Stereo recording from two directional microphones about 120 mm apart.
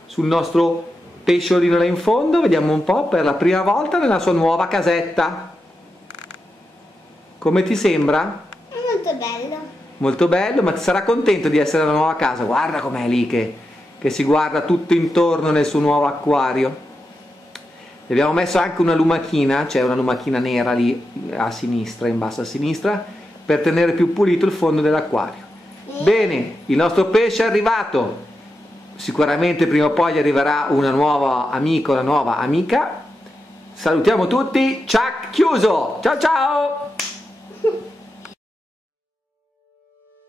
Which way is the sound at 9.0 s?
25° left (ahead or behind).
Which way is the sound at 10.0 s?
5° left (ahead or behind).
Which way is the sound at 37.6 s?
20° left (ahead or behind).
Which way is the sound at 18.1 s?
5° left (ahead or behind).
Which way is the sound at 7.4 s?
5° left (ahead or behind).